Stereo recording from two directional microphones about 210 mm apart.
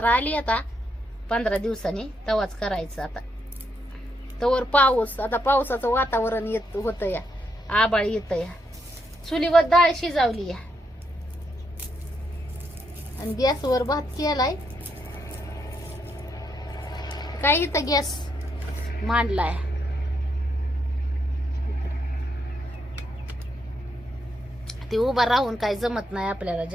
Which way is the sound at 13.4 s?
20° left (ahead or behind).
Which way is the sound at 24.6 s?
Centre (ahead or behind).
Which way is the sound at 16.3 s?
15° left (ahead or behind).